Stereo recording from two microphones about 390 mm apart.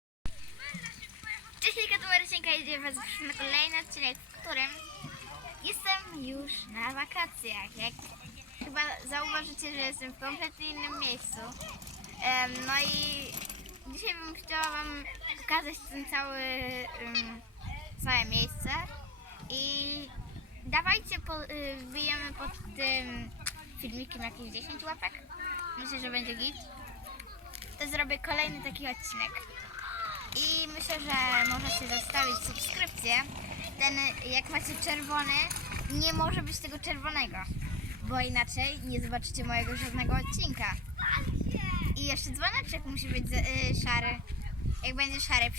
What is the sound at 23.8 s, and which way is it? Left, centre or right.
A woman's voice, centre.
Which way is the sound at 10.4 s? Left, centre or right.
Centre.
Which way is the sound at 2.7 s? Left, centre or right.
Centre.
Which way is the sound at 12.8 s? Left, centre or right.
Centre.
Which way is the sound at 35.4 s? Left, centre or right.
Right.